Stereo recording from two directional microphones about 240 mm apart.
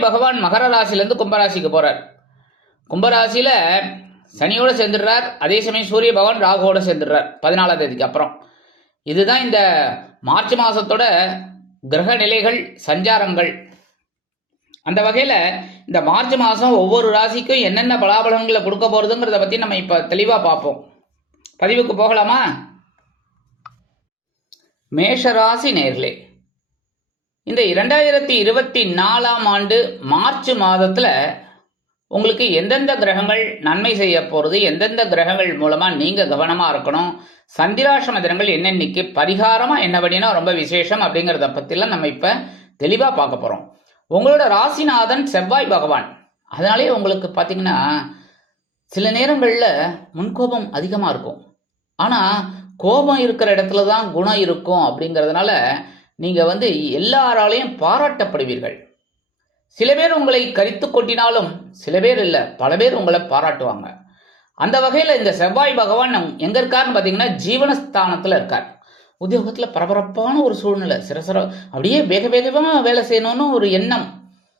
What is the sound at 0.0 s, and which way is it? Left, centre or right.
Speech, centre.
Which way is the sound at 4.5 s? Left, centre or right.
Centre.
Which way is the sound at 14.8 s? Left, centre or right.
Left.